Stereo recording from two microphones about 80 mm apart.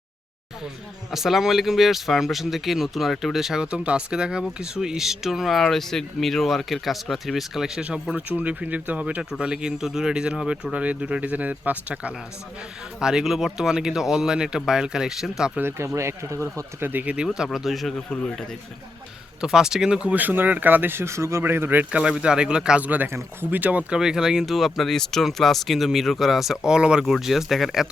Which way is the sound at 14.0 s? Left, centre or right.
Centre.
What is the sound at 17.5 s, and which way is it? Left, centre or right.
Speech, centre.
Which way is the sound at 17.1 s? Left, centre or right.
Centre.